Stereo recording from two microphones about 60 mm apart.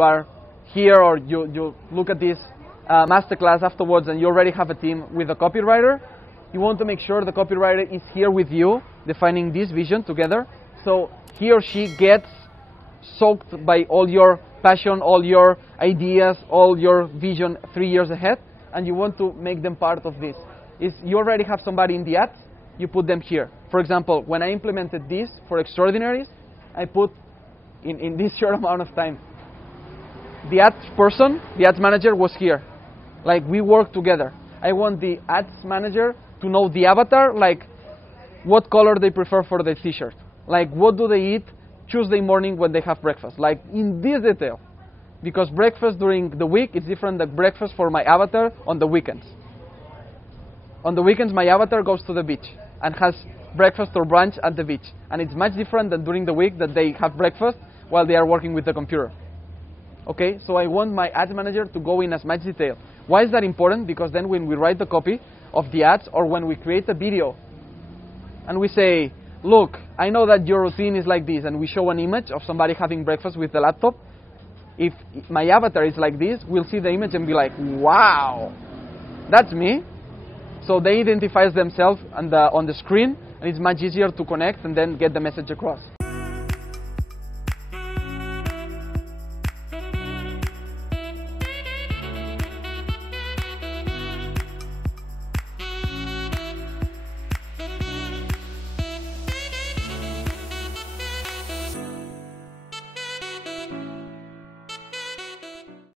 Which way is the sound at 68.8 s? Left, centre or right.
Centre.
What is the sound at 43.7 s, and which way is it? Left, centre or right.
Speech, left.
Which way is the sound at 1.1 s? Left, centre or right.
Left.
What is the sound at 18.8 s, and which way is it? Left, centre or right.
A man's voice, left.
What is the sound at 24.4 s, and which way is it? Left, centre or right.
A man's voice, left.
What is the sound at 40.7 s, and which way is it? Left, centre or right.
A man's voice, left.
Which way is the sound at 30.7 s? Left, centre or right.
Centre.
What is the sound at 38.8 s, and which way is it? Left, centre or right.
A man's voice, left.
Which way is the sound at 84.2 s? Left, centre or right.
Left.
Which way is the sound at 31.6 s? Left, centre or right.
Centre.